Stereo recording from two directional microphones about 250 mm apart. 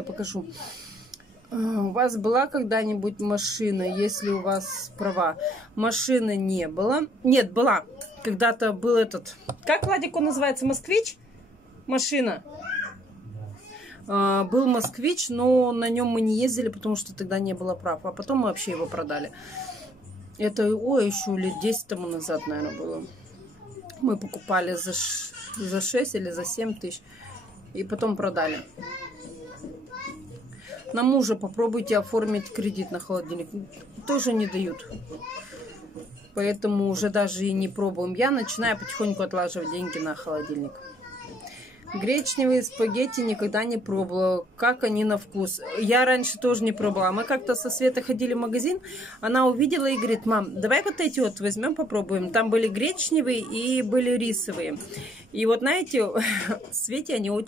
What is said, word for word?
Покажу. У вас была когда-нибудь машина, если у вас права? Машины не было. Нет, была. Когда-то был этот... Как, Владик, он называется? Москвич? Машина. А, был Москвич, но на нем мы не ездили, потому что тогда не было прав. А потом мы вообще его продали. Это, ой, еще лет десять тому назад, наверное, было. Мы покупали за, за шесть или за семь тысяч. И потом продали. На мужа попробуйте оформить кредит на холодильник. Тоже не дают. Поэтому уже даже и не пробуем. Я начинаю потихоньку отлаживать деньги на холодильник. Гречневые спагетти никогда не пробовала. Как они на вкус? Я раньше тоже не пробовала. Мы как-то со Светой ходили в магазин. Она увидела и говорит: мам, давай вот эти вот возьмем, попробуем. Там были гречневые и были рисовые. И вот знаете, Свете они очень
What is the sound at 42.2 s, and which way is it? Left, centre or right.
Speech, centre.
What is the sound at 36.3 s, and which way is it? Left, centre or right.
Speech, centre.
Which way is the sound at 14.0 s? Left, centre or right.
Centre.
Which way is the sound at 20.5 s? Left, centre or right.
Centre.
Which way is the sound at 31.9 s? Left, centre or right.
Centre.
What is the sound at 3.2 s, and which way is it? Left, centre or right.
Speech, centre.